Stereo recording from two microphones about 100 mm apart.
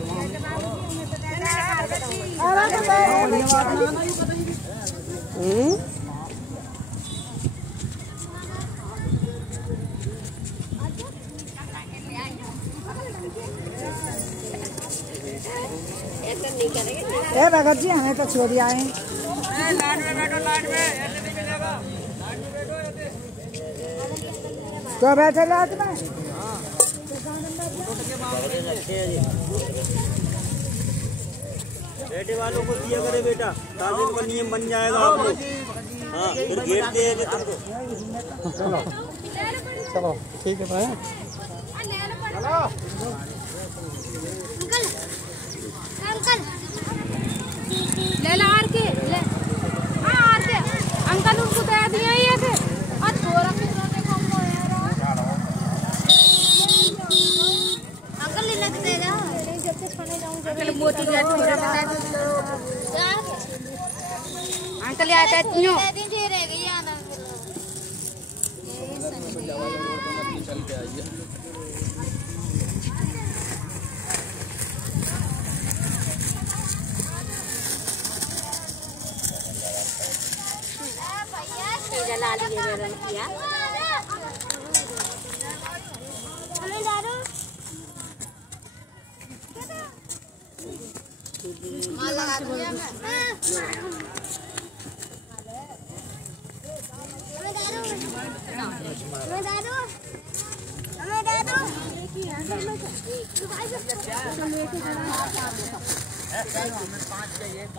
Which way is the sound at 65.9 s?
60° left (ahead or behind).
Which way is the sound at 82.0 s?
10° left (ahead or behind).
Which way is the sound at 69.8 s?
20° left (ahead or behind).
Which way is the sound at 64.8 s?
15° left (ahead or behind).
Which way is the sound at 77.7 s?
25° right (ahead or behind).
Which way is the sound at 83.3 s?
25° left (ahead or behind).